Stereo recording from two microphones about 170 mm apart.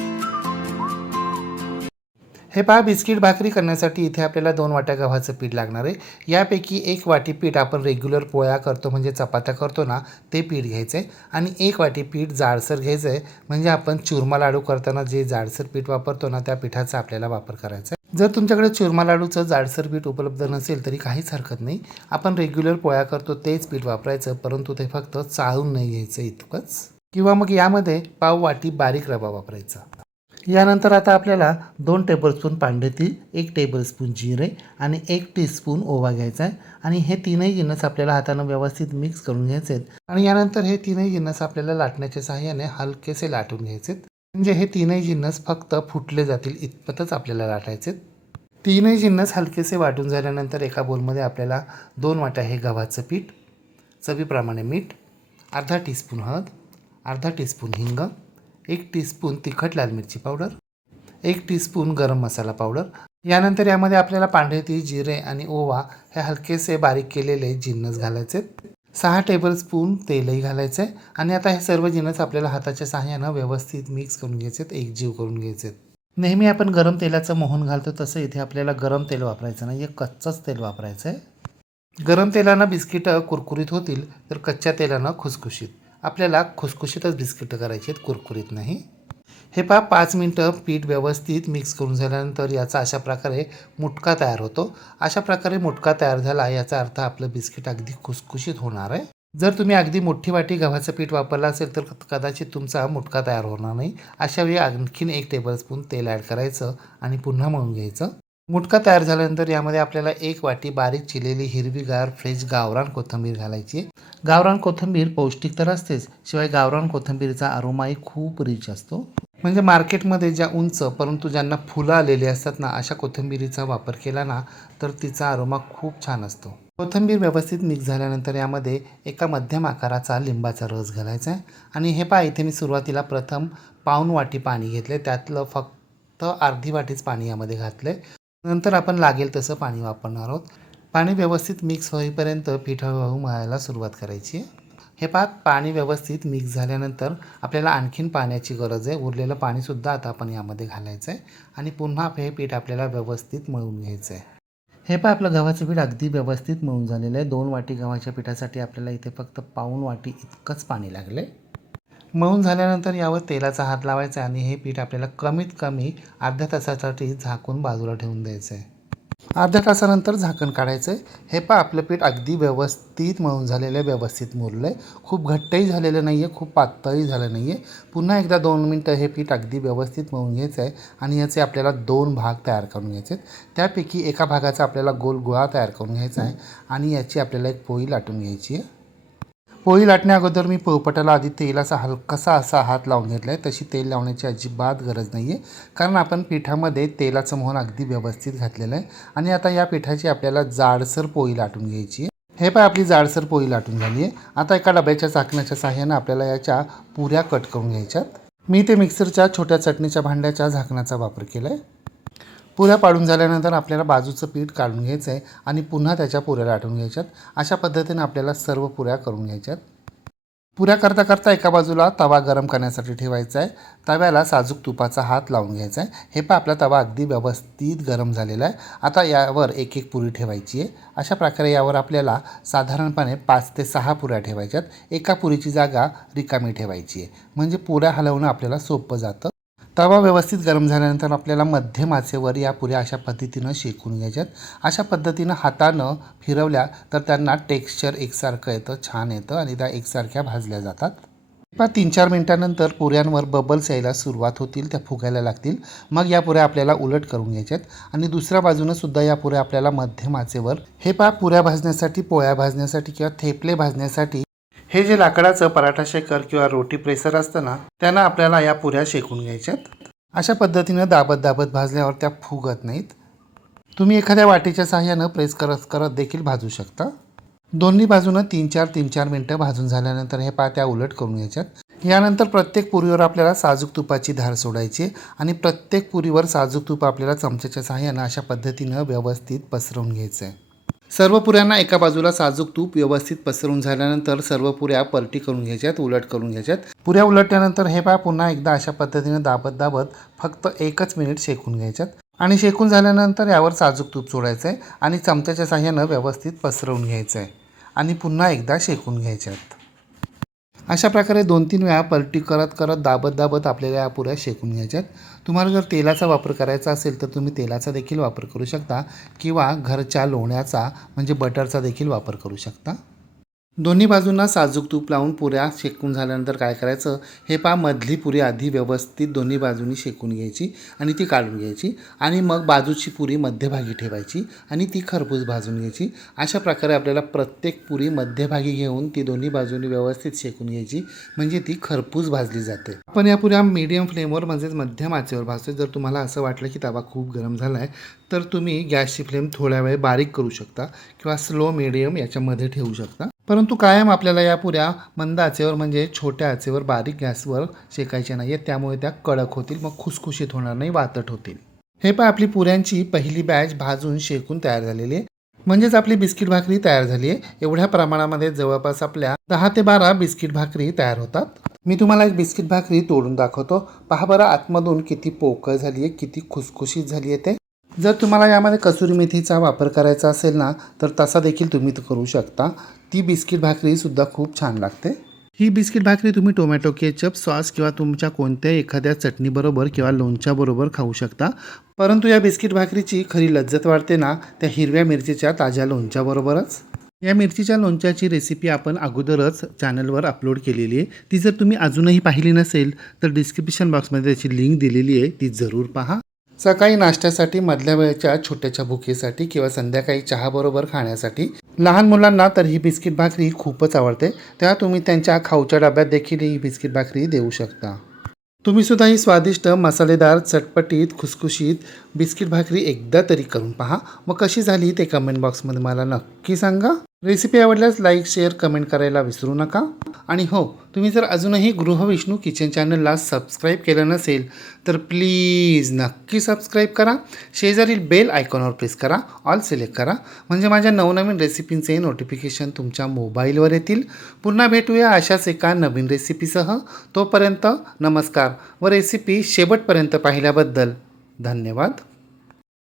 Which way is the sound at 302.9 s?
15° left (ahead or behind).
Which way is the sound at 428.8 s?
Centre (ahead or behind).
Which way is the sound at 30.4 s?
10° right (ahead or behind).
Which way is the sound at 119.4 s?
5° right (ahead or behind).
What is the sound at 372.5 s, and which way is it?
Speech, centre (ahead or behind).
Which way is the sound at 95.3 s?
Centre (ahead or behind).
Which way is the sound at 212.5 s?
Centre (ahead or behind).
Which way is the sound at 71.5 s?
Centre (ahead or behind).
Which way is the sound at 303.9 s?
Centre (ahead or behind).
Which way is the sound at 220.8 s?
5° right (ahead or behind).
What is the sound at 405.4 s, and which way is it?
Speech, centre (ahead or behind).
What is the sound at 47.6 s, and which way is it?
Speech, 5° right (ahead or behind).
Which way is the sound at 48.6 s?
15° right (ahead or behind).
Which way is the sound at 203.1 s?
Centre (ahead or behind).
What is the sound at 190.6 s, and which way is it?
Speech, 5° right (ahead or behind).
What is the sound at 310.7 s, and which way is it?
Speech, centre (ahead or behind).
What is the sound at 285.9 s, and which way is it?
Speech, centre (ahead or behind).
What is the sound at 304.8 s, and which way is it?
Speech, 15° left (ahead or behind).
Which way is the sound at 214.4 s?
5° right (ahead or behind).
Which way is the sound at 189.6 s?
5° right (ahead or behind).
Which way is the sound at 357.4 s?
Centre (ahead or behind).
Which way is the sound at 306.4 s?
5° right (ahead or behind).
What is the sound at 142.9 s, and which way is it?
Speech, centre (ahead or behind).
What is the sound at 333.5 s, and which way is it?
Speech, centre (ahead or behind).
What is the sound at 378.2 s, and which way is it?
Speech, 15° right (ahead or behind).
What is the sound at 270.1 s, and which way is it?
Speech, centre (ahead or behind).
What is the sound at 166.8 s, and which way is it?
Speech, 5° right (ahead or behind).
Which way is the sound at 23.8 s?
5° right (ahead or behind).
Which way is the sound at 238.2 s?
Centre (ahead or behind).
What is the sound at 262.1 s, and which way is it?
Speech, centre (ahead or behind).